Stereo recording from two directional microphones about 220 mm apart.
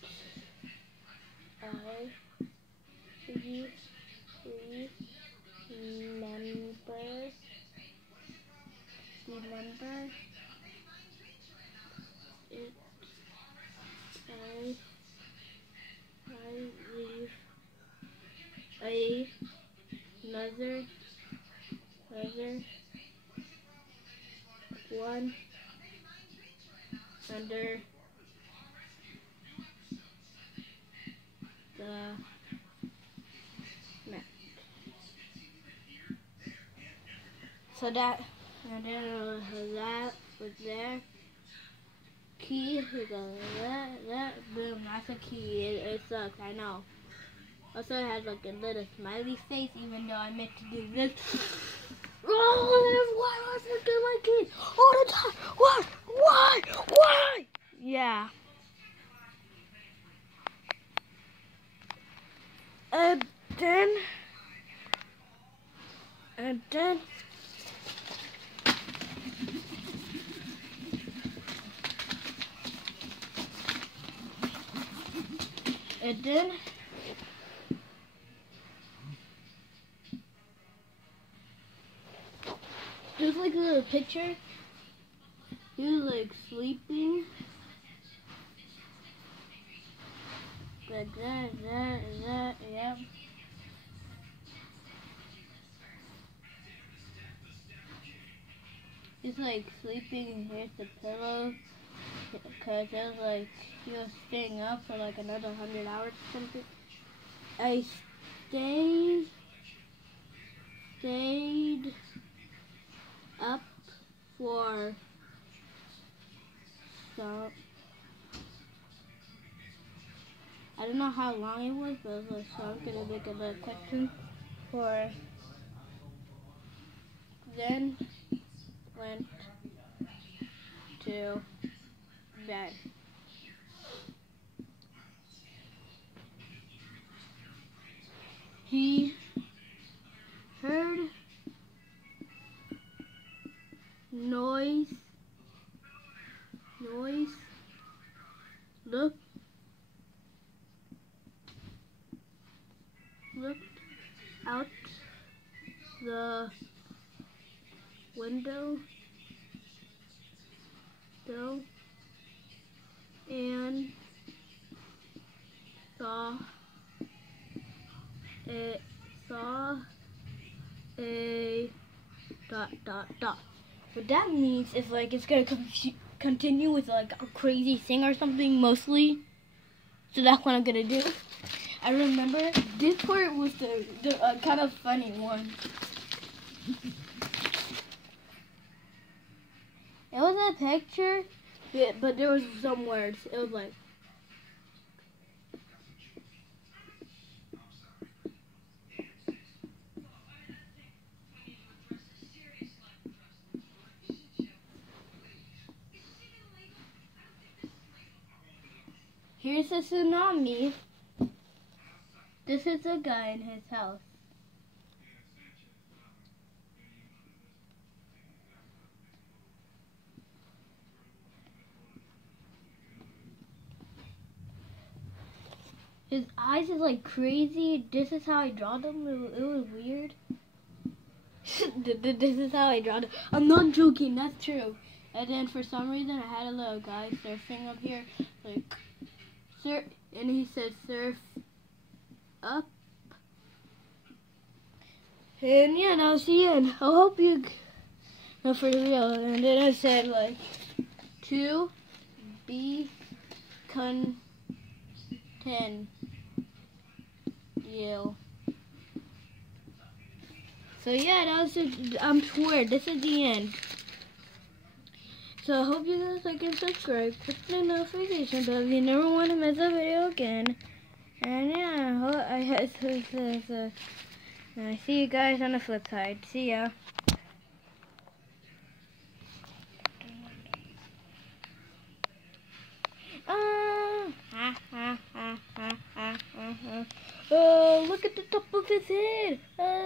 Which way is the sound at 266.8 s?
20° right (ahead or behind).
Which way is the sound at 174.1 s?
35° right (ahead or behind).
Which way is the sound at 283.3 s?
Centre (ahead or behind).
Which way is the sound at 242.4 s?
10° right (ahead or behind).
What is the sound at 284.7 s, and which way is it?
Speech, 5° right (ahead or behind).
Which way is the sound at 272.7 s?
40° right (ahead or behind).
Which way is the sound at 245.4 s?
40° right (ahead or behind).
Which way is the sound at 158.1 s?
10° right (ahead or behind).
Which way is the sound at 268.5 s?
20° right (ahead or behind).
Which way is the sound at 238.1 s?
10° right (ahead or behind).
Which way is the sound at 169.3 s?
5° right (ahead or behind).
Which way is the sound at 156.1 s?
Centre (ahead or behind).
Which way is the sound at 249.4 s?
30° right (ahead or behind).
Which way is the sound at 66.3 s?
5° left (ahead or behind).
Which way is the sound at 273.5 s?
20° right (ahead or behind).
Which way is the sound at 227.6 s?
45° right (ahead or behind).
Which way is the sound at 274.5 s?
10° right (ahead or behind).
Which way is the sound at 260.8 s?
40° right (ahead or behind).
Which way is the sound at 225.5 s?
30° right (ahead or behind).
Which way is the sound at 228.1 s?
30° right (ahead or behind).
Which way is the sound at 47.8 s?
5° left (ahead or behind).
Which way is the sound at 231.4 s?
35° right (ahead or behind).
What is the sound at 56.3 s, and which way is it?
Speech, 15° right (ahead or behind).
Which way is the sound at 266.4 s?
45° right (ahead or behind).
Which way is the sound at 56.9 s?
5° left (ahead or behind).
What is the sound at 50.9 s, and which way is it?
Speech, 10° left (ahead or behind).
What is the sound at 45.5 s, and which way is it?
Speech, 10° left (ahead or behind).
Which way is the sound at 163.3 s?
5° right (ahead or behind).